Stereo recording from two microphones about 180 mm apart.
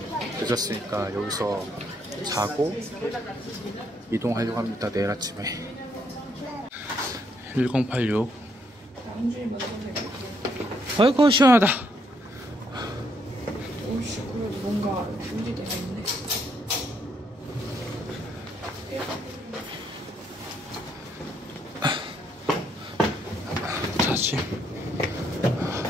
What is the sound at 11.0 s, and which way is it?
Speech, 30° right (ahead or behind).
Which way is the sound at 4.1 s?
15° right (ahead or behind).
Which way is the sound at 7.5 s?
5° right (ahead or behind).